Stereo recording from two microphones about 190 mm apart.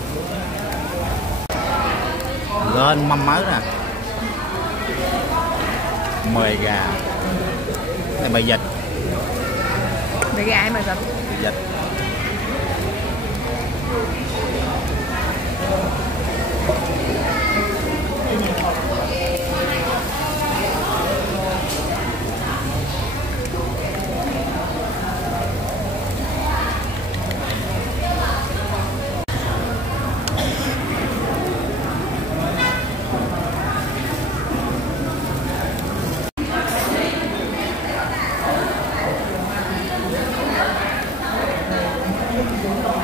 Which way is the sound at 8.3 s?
15° left (ahead or behind).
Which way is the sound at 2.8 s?
10° left (ahead or behind).